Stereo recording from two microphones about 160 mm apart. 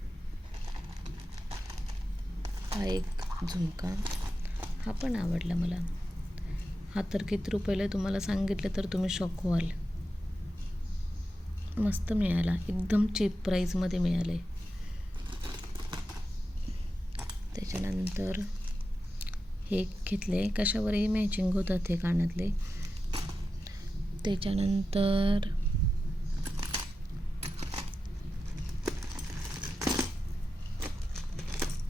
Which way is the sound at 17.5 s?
20° right (ahead or behind).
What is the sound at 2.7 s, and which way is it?
Speech, 25° right (ahead or behind).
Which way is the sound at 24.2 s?
35° right (ahead or behind).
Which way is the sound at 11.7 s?
10° right (ahead or behind).